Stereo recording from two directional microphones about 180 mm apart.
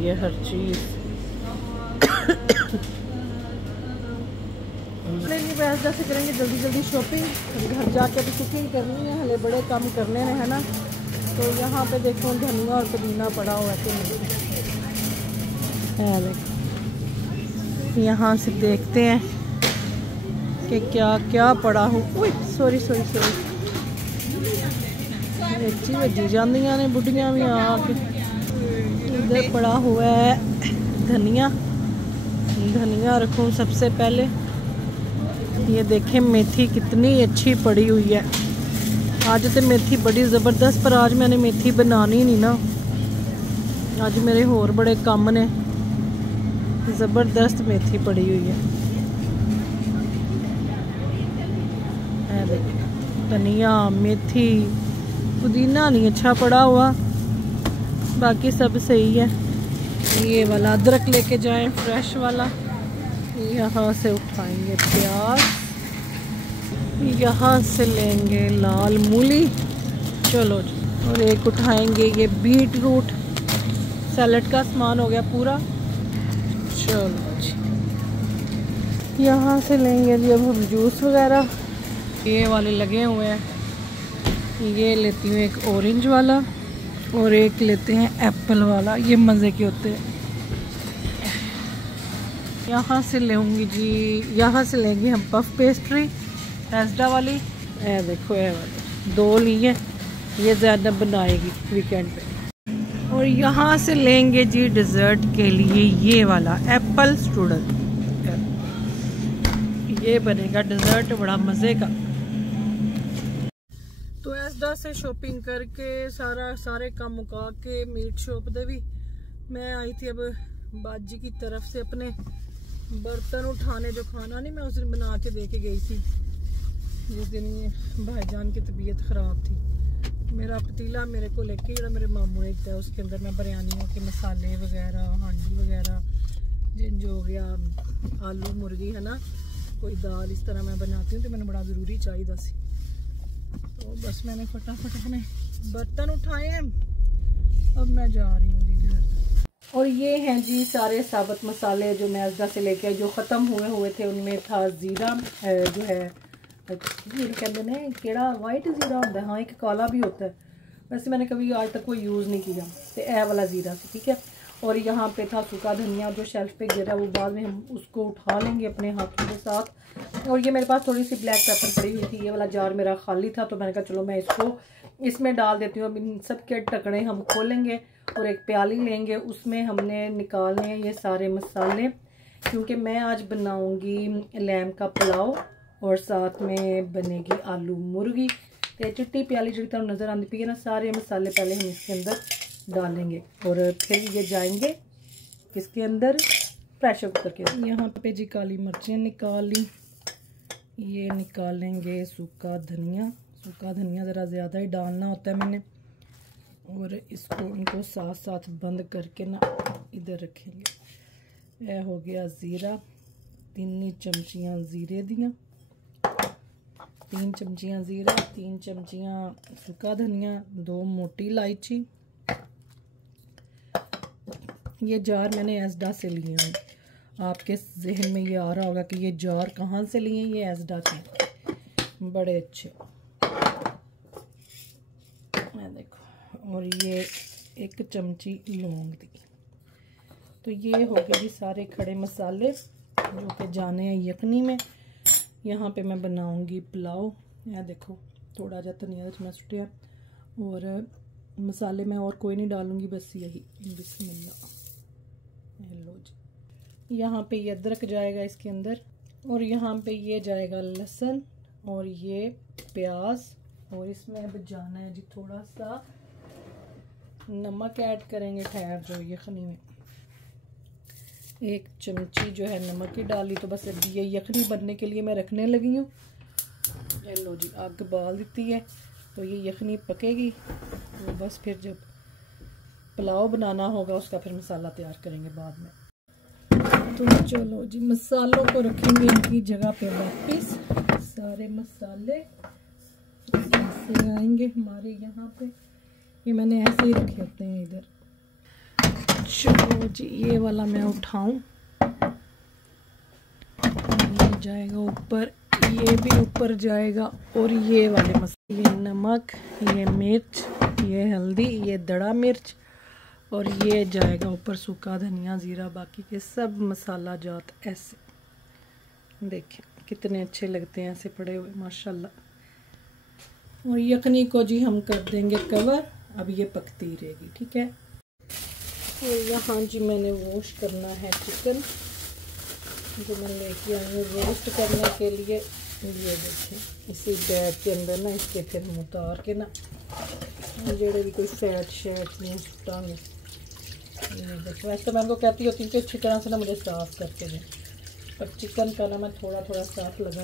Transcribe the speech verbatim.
ये हर चीज जैसे करेंगे जल्दी जल्दी शॉपिंग, घर जाके भी कुकिंग करनी है, हले बड़े काम करने हैं ना। तो यहाँ पे देखो धनिया और पुदीना पड़ा हुआ है, देखो यहाँ से देखते हैं कि क्या क्या पड़ा हो। सॉरी सॉरी सॉरी अच्छी बजी जांदियां ने बुढ़ियां भी आके। इधर पड़ा हुआ है धनिया, धनिया रखूँ सबसे पहले। ये देखें मेथी कितनी अच्छी पड़ी हुई है। आज तो मेथी बड़ी ज़बरदस्त, पर आज मैंने मेथी बनानी नहीं ना, आज मेरे होर बड़े काम ने। ज़बरदस्त मेथी पड़ी हुई है। धनिया, मेथी, पुदीना नहीं अच्छा पड़ा हुआ, बाकी सब सही है। ये वाला अदरक लेके जाएं फ्रेश वाला। यहाँ से उठाएंगे प्याज, यहाँ से लेंगे लाल मूली, चलो। और एक उठाएंगे ये बीट रूट। सैलड का सामान हो गया पूरा, चलो जी। यहाँ से लेंगे जी अब हम जूस वगैरह, ये वाले लगे हुए हैं। ये लेती हूँ एक ऑरेंज वाला और एक लेते हैं एप्पल वाला, ये मज़े के होते हैं। यहाँ से लेंगी जी, यहाँ से लेंगे हम पफ पेस्ट्री एस्डा वाली। ए देखो ये वाली दो ली है, ये ज़्यादा बनाएगी वीकेंड पे। और यहाँ से लेंगे जी डिज़र्ट के लिए ये वाला एप्पल स्ट्रूडल, ये बनेगा डिज़र्ट बड़ा मज़े का। तो एस्डा से शॉपिंग करके सारा सारे काम मुका के मीट शॉप दे भी मैं आई थी अब बाजी की तरफ से अपने बर्तन उठाने। जो खाना नहीं मैं उस दिन बना के दे के गई थी, जिस दिन भाईजान की तबीयत ख़राब थी। मेरा पतीला मेरे को लेके जो मेरे मामू ने दिया, उसके अंदर मैं बिरयानियों के मसाले वगैरह, हांडी वगैरह, जिन जो हो गया आलू मुर्गी है ना, कोई दाल इस तरह मैं बनाती हूँ, तो मैंने बड़ा ज़रूरी चाहिए सी। तो बस मैंने फटाफट अपने बर्तन उठाए हैं, अब मैं जा रही हूँ जी घर। और ये हैं जी सारे साबुत मसाले जो मैं एस्डा से लेके आई, जो ख़त्म हुए हुए थे। उनमें था ज़ीरा जो है, कहते हैं केड़ा वाइट ज़ीरा होता है, हाँ एक काला भी होता है, वैसे मैंने कभी आज तक कोई यूज़ नहीं किया, तो ए वाला ज़ीरा से ठीक है। और यहाँ पे था सूखा धनिया जो शेल्फ पे गिरा, वो बाद में हम उसको उठा लेंगे अपने हाथों के साथ। और ये मेरे पास थोड़ी सी ब्लैक पेपर पड़ी हुई थी, ये वाला जार मेरा खाली था, तो मैंने कहा चलो मैं इसको इसमें डाल देती हूँ। अब इन सब के टकने हम खोलेंगे और एक प्याली लेंगे, उसमें हमने निकालने हैं ये सारे मसाले, क्योंकि मैं आज बनाऊँगी लैम का पुलाव और साथ में बनेगी आलू मुर्गी। तो चिट्टी प्याली जी तुम नज़र आती पी है ना, सारे मसाले पहले हम इसके अंदर डालेंगे और फिर ये जाएंगे इसके अंदर प्रेशर कुकर के। यहाँ पे जी काली मिर्चें निकाल ली, ये निकालेंगे सूखा धनिया। सूखा धनिया ज़रा ज़्यादा ही डालना होता है मैंने, और इसको इनको साथ साथ बंद करके ना इधर रखेंगे। यह हो गया ज़ीरा, तीन चमचियाँ ज़ीरे दियाँ, तीन चमचियाँ ज़ीरा, तीन चमचियाँ सूखा धनिया, दो मोटी इलायची। ये जार मैंने एसडा से लिए हैं। आपके जहन में ये आ रहा होगा कि ये जार कहाँ से लिए, ये एसडा के बड़े अच्छे, मैं देखो। और ये एक चमची लौंग दी। तो ये हो गए जी सारे खड़े मसाले जो कि जाने हैं यखनी में। यहाँ पे मैं बनाऊंगी पुलाव। यह देखो थोड़ा जा धनिया मैं सुटिया, और मसाले में और कोई नहीं डालूंगी, बस यही। बिस्मिल्लाह। लो जी, यहाँ पे ये अदरक जाएगा इसके अंदर, और यहाँ पे ये जाएगा लहसुन, और ये प्याज, और इसमें अब जाना है जी थोड़ा सा नमक ऐड करेंगे ठहर जो यखनी में। एक चमची जो है नमक की डाली। तो बस अब ये यखनी बनने के लिए मैं रखने लगी हूँ। लो जी, आग बाल देती है तो ये यखनी पकेगी। तो बस फिर जब पुलाव बनाना होगा उसका फिर मसाला तैयार करेंगे बाद में। तो चलो जी, मसालों को रखेंगे इनकी जगह पे वापस। सारे मसाले ऐसे आएंगे हमारे यहाँ पे। ये मैंने ऐसे ही रखे होते हैं इधर। चलो जी, ये वाला मैं उठाऊं, ये जाएगा ऊपर, ये भी ऊपर जाएगा। और ये वाले मसाले, ये नमक, ये मिर्च, ये हल्दी, ये दड़ा मिर्च, और ये जाएगा ऊपर सूखा धनिया, ज़ीरा, बाकी के सब मसाला जात ऐसे। देखें कितने अच्छे लगते हैं ऐसे पड़े हुए माशाल्लाह। और यखनी को जी हम कर देंगे कवर, अब ये पकती रहेगी, ठीक है। और यहाँ जी मैंने रोस्ट करना है चिकन जो मैं लेके आई हूँ रोस्ट करने के लिए। ये देखें इसी बैग के अंदर ना इसके फिर उतार के ना जेड़े भी कोई फैट शैट नहीं सुटांगे। ये देखो, वैसे तो मैं उनको कहती होती हूँ कि अच्छी तरह से ना मुझे साफ़ करके दें, पर चिकन का ना मैं थोड़ा थोड़ा साफ लगा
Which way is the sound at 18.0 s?
5° left (ahead or behind).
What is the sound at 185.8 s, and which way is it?
Speech, 10° left (ahead or behind).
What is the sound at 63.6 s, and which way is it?
Speech, 5° right (ahead or behind).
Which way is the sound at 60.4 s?
5° right (ahead or behind).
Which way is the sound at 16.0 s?
30° left (ahead or behind).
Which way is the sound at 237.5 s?
50° right (ahead or behind).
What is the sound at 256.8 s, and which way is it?
A woman's voice, 40° right (ahead or behind).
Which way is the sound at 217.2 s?
55° right (ahead or behind).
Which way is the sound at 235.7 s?
45° right (ahead or behind).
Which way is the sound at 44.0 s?
15° left (ahead or behind).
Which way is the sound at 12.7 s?
15° left (ahead or behind).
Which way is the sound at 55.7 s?
15° left (ahead or behind).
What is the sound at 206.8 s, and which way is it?
Speech, 60° right (ahead or behind).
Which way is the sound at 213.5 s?
55° right (ahead or behind).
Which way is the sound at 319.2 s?
5° left (ahead or behind).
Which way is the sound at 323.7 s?
35° right (ahead or behind).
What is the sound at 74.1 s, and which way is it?
Speech, 5° left (ahead or behind).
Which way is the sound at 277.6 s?
55° right (ahead or behind).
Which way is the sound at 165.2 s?
5° left (ahead or behind).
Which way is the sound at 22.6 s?
15° right (ahead or behind).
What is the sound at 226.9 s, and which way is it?
Speech, 60° right (ahead or behind).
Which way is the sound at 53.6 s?
5° left (ahead or behind).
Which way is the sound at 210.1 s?
55° right (ahead or behind).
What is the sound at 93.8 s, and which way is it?
Speech, 15° left (ahead or behind).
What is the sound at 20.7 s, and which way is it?
Speech, centre (ahead or behind).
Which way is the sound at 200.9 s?
55° right (ahead or behind).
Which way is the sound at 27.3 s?
Centre (ahead or behind).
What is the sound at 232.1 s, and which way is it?
Dishes, 50° right (ahead or behind).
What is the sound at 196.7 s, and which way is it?
Cutlery, 10° left (ahead or behind).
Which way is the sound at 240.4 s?
55° right (ahead or behind).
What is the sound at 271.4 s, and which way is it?
Speech, 60° right (ahead or behind).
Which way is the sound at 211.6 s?
50° right (ahead or behind).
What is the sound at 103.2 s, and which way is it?
Speech, 5° left (ahead or behind).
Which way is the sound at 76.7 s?
5° left (ahead or behind).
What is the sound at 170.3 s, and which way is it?
Speech, 10° left (ahead or behind).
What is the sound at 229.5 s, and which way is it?
Dishes, 55° right (ahead or behind).